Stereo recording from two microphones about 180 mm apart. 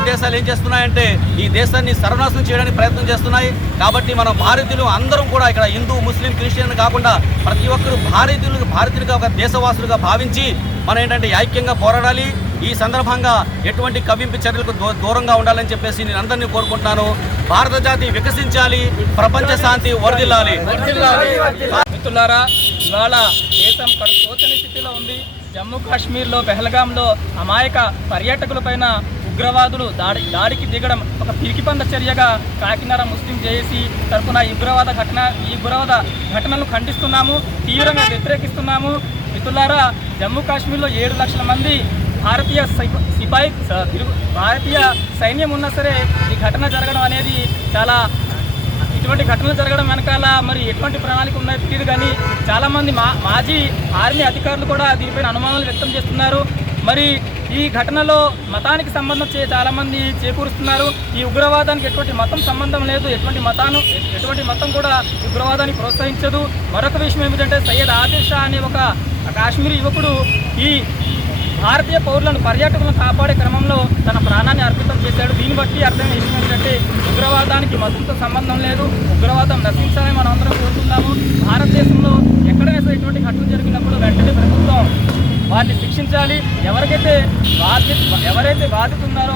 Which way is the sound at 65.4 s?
10° right (ahead or behind).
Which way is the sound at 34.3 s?
5° right (ahead or behind).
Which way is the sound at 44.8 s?
10° right (ahead or behind).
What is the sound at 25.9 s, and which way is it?
Speech, 10° right (ahead or behind).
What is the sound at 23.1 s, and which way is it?
Speech, 30° right (ahead or behind).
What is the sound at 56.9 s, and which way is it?
Speech, 10° right (ahead or behind).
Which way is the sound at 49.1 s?
10° right (ahead or behind).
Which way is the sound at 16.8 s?
Centre (ahead or behind).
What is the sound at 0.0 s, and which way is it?
Speech, 5° right (ahead or behind).